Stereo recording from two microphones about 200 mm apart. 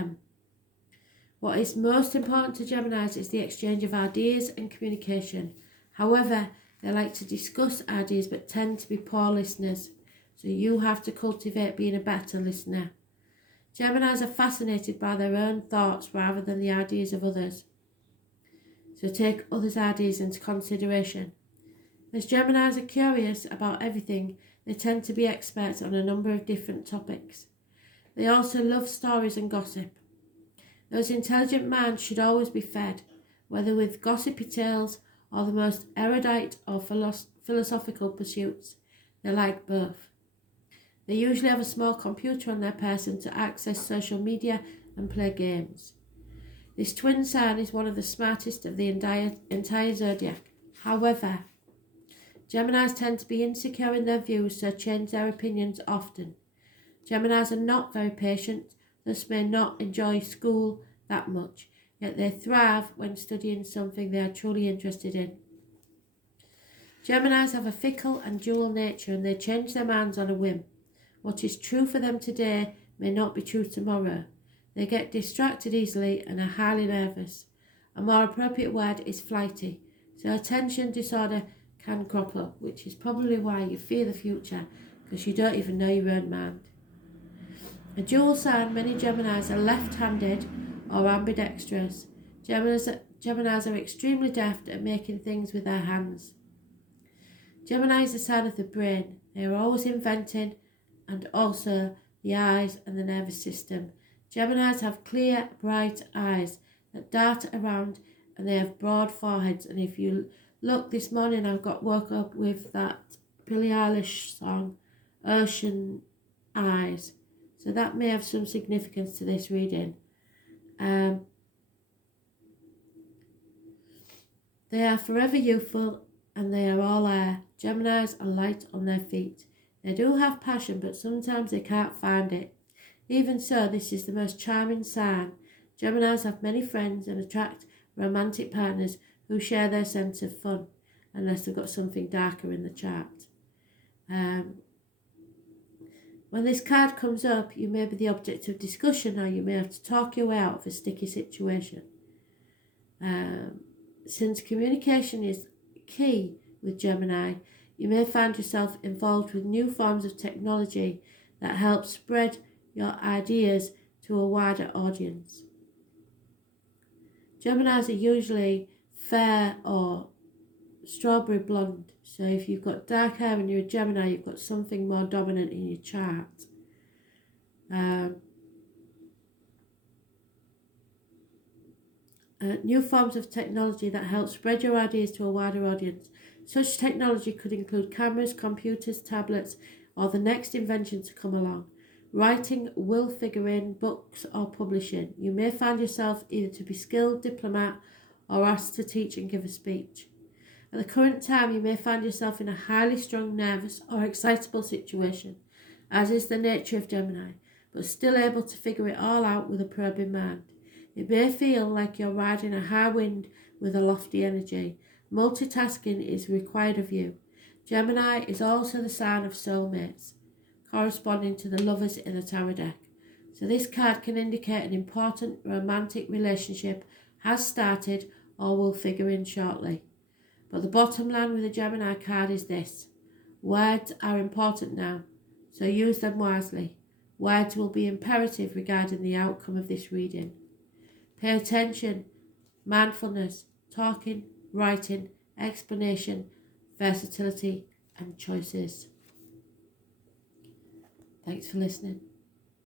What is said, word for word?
What is most important to Geminis is the exchange of ideas and communication. However, they like to discuss ideas but tend to be poor listeners. So you have to cultivate being a better listener. Geminis are fascinated by their own thoughts rather than the ideas of others. So take others' ideas into consideration. As Geminis are curious about everything, they tend to be experts on a number of different topics. They also love stories and gossip. Those intelligent minds should always be fed, whether with gossipy tales or the most erudite or philosoph- philosophical pursuits. They like both. They usually have a small computer on their person to access social media and play games. This twin sign is one of the smartest of the entire, entire zodiac. However, Geminis tend to be insecure in their views, so change their opinions often. Geminis are not very patient, thus may not enjoy school that much, yet they thrive when studying something they are truly interested in. Geminis have a fickle and dual nature and they change their minds on a whim. What is true for them today may not be true tomorrow. They get distracted easily and are highly nervous. A more appropriate word is flighty, so attention disorder can crop up, which is probably why you fear the future, because you don't even know your own mind. A dual sign, many Geminis are left-handed or ambidextrous. Geminis are, Geminis are extremely deft at making things with their hands. Gemini is a sign of the brain. They are always inventing, and also the eyes and the nervous system. Geminis have clear, bright eyes that dart around, and they have broad foreheads. And if you look this morning, I've got woke up with that Billie Eilish song, Ocean Eyes. So that may have some significance to this reading. Um, they are forever youthful and they are all air. Geminis are light on their feet. They do have passion, but sometimes they can't find it. Even so, this is the most charming sign. Geminis have many friends and attract romantic partners who share their sense of fun, unless they've got something darker in the chart. Um, when this card comes up, you may be the object of discussion, or you may have to talk your way out of a sticky situation. Um, since communication is key with Gemini, you may find yourself involved with new forms of technology that help spread your ideas to a wider audience. Geminis are usually fair or strawberry blonde, so if you've got dark hair and you're a Gemini, you've got something more dominant in your chart. Um, uh, new forms of technology that help spread your ideas to a wider audience. Such technology could include cameras, computers, tablets, or the next invention to come along. Writing will figure in, books or publishing. You may find yourself either to be skilled diplomat or asked to teach and give a speech. At the current time, you may find yourself in a highly strung, nervous or excitable situation, as is the nature of Gemini, but still able to figure it all out with a probing mind. It may feel like you're riding a high wind with a lofty energy. Multitasking is required of you. Gemini is also the sign of soulmates, corresponding to the lovers in the tarot deck. So this card can indicate an important romantic relationship has started or will figure in shortly. But the bottom line with the Gemini card is this: words are important now, so use them wisely. Words will be imperative regarding the outcome of this reading. Pay attention, mindfulness, talking, writing, explanation, versatility and choices. Thanks for listening.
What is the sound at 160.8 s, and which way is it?
Speech, 45° left (ahead or behind).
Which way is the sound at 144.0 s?
45° left (ahead or behind).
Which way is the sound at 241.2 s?
45° left (ahead or behind).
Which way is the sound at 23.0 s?
45° left (ahead or behind).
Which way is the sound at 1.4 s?
45° left (ahead or behind).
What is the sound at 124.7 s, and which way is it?
Speech, 45° left (ahead or behind).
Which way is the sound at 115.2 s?
40° left (ahead or behind).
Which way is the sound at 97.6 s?
45° left (ahead or behind).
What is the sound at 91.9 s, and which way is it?
A woman's voice, 45° left (ahead or behind).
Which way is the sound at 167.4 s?
45° left (ahead or behind).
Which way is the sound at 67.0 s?
45° left (ahead or behind).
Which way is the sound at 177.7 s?
45° left (ahead or behind).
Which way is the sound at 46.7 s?
45° left (ahead or behind).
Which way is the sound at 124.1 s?
45° left (ahead or behind).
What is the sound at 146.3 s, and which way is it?
Speech, 45° left (ahead or behind).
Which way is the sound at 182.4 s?
45° left (ahead or behind).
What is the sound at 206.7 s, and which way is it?
Speech, 45° left (ahead or behind).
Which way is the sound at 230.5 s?
45° left (ahead or behind).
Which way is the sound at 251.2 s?
45° left (ahead or behind).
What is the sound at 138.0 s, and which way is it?
Speech, 45° left (ahead or behind).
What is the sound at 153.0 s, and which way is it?
A woman's voice, 45° left (ahead or behind).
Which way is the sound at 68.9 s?
45° left (ahead or behind).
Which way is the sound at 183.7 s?
45° left (ahead or behind).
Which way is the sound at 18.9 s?
45° left (ahead or behind).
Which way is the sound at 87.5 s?
45° left (ahead or behind).